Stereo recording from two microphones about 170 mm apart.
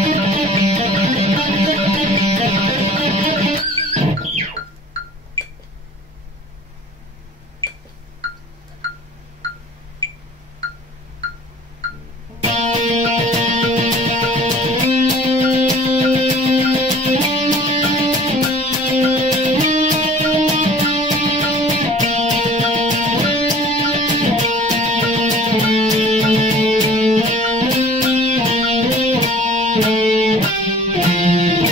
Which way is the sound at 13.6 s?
45° right (ahead or behind).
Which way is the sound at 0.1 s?
40° right (ahead or behind).